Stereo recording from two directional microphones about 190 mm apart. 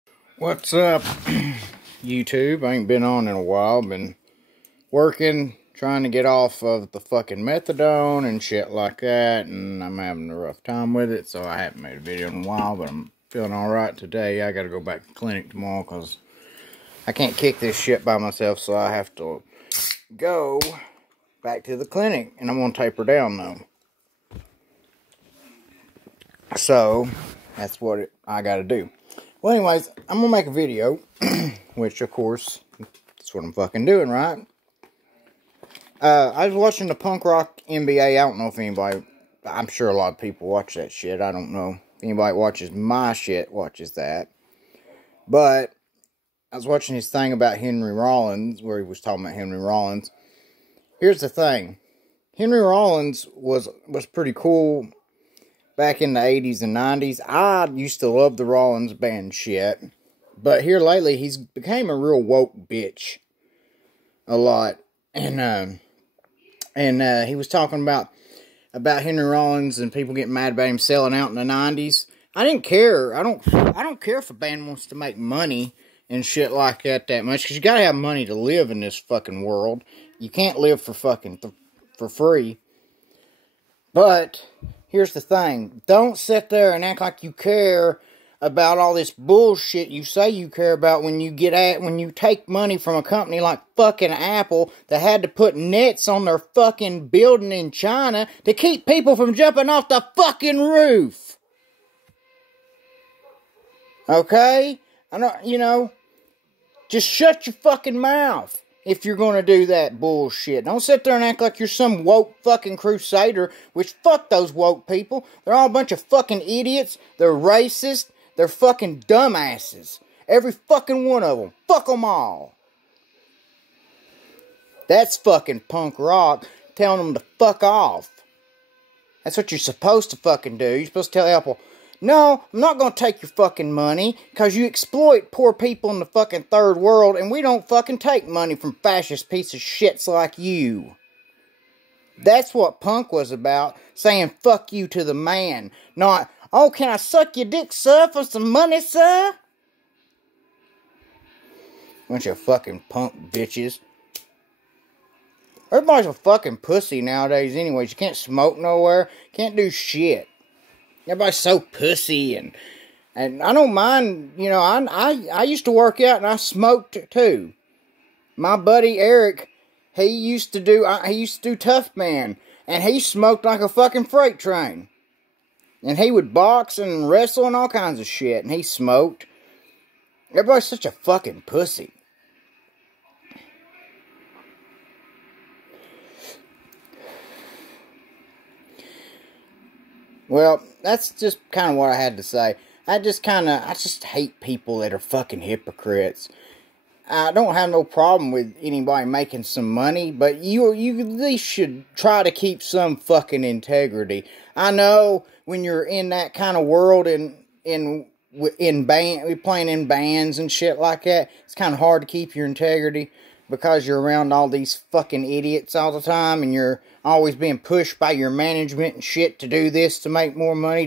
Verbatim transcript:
What's up, YouTube? I ain't been on in a while. Been working, trying to get off of the fucking methadone and shit like that, and I'm having a rough time with it, so I haven't made a video in a while, but I'm feeling alright today. I gotta go back to the clinic tomorrow, because I can't kick this shit by myself, so I have to go back to the clinic, and I'm gonna taper down, though. So, that's what it, I gotta do. Well, anyways, I'm going to make a video, which, of course, that's what I'm fucking doing, right? Uh, I was watching the Punk Rock N B A. I don't know if anybody, I'm sure a lot of people watch that shit. I don't know if anybody watches my shit watches that. But, I was watching his thing about Henry Rollins, where he was talking about Henry Rollins. Here's the thing. Henry Rollins was, was pretty cool back in the eighties and nineties. I used to love the Rollins band shit. But here lately, he's became a real woke bitch. A lot. And, uh, and uh, he was talking about, about Henry Rollins and people getting mad about him selling out in the nineties. I didn't care. I don't, I don't care if a band wants to make money and shit like that that much. Because you gotta have money to live in this fucking world. You can't live for fucking, th for free. But here's the thing. Don't sit there and act like you care about all this bullshit you say you care about when you get at when you take money from a company like fucking Apple that had to put nets on their fucking building in China to keep people from jumping off the fucking roof. Okay? I don't, you know, just shut your fucking mouth. If you're going to do that bullshit. Don't sit there and act like you're some woke fucking crusader. Which, fuck those woke people. They're all a bunch of fucking idiots. They're racist. They're fucking dumbasses. Every fucking one of them. Fuck them all. That's fucking punk rock. Telling them to fuck off. That's what you're supposed to fucking do. You're supposed to tell Apple, no, I'm not going to take your fucking money, because you exploit poor people in the fucking third world, and we don't fucking take money from fascist piece of shits like you. That's what punk was about, saying fuck you to the man. Not, oh, can I suck your dick, sir, for some money, sir? Bunch of fucking punk bitches. Everybody's a fucking pussy nowadays anyways. You can't smoke nowhere, can't do shit. Everybody's so pussy, and and I don't mind, you know, I, I, I used to work out, and I smoked too. My buddy Eric, he used to do, he used to do Tough Man, and he smoked like a fucking freight train. And he would box and wrestle and all kinds of shit, and he smoked. Everybody's such a fucking pussy. Well, that's just kind of what I had to say. I just kind of, I just hate people that are fucking hypocrites. I don't have no problem with anybody making some money, but you, you at least should try to keep some fucking integrity. I know when you're in that kind of world and in, in band, we're playing in bands and shit like that, it's kind of hard to keep your integrity because you're around all these fucking idiots all the time, and you're always being pushed by your management and shit to do this to make more money.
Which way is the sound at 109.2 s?
Centre (ahead or behind).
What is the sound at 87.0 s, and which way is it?
Speech, 5° left (ahead or behind).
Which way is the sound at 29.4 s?
20° left (ahead or behind).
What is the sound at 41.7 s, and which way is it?
Speech, 5° right (ahead or behind).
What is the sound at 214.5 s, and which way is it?
Speech, 20° left (ahead or behind).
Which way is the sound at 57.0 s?
40° right (ahead or behind).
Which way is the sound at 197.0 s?
25° left (ahead or behind).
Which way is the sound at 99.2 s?
5° left (ahead or behind).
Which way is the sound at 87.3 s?
25° left (ahead or behind).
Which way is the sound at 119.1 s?
Centre (ahead or behind).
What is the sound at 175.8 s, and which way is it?
Speech, 5° right (ahead or behind).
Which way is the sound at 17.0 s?
Centre (ahead or behind).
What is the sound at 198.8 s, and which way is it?
Speech, centre (ahead or behind).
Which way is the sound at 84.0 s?
30° right (ahead or behind).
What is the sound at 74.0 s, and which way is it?
Speech, 10° right (ahead or behind).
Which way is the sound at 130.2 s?
Centre (ahead or behind).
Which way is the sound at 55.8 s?
40° right (ahead or behind).